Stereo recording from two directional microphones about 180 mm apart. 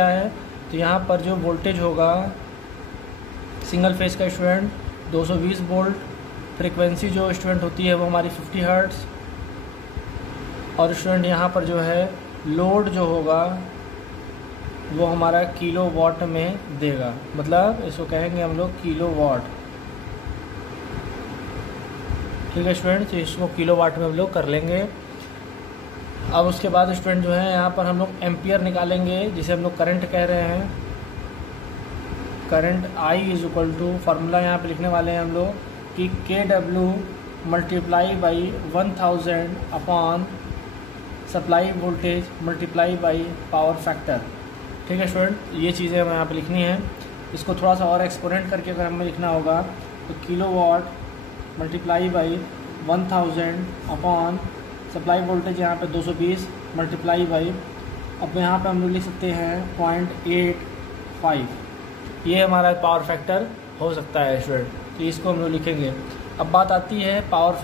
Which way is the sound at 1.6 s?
35° left (ahead or behind).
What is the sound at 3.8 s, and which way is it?
A man's voice, 35° left (ahead or behind).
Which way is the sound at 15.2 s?
35° left (ahead or behind).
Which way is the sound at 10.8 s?
30° left (ahead or behind).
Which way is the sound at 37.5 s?
35° left (ahead or behind).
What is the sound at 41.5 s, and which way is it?
A man's voice, 35° left (ahead or behind).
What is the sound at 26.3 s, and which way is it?
A man's voice, 35° left (ahead or behind).